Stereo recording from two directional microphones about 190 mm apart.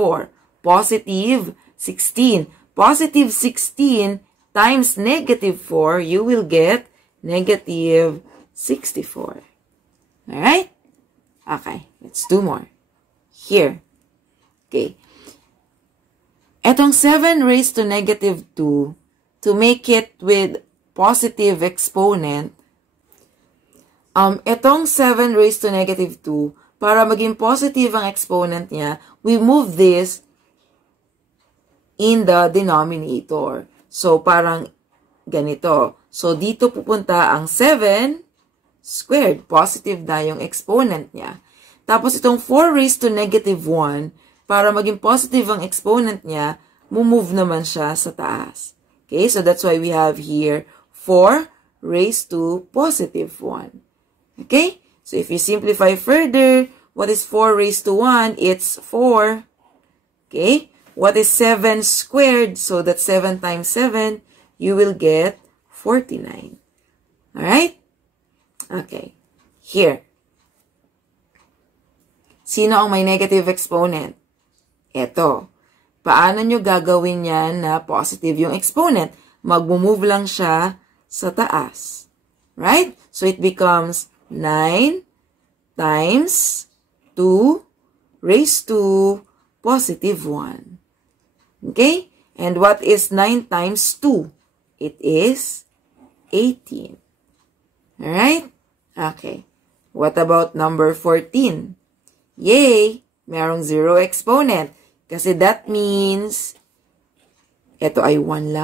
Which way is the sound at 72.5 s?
15° right (ahead or behind).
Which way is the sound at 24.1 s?
20° right (ahead or behind).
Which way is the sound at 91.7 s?
15° right (ahead or behind).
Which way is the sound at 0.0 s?
10° right (ahead or behind).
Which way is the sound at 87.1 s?
15° right (ahead or behind).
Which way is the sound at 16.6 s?
20° right (ahead or behind).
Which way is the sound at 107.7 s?
15° right (ahead or behind).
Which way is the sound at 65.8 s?
15° right (ahead or behind).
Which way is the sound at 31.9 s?
20° right (ahead or behind).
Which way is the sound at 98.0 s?
15° right (ahead or behind).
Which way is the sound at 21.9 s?
20° right (ahead or behind).